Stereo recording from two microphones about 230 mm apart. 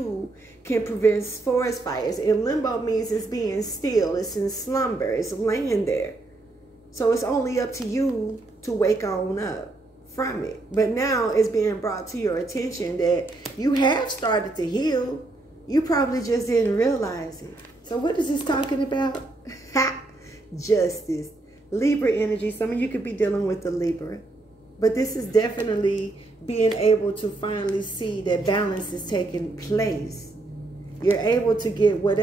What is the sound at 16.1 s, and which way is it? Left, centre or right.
A woman's voice, centre.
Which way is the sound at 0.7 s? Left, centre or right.
Centre.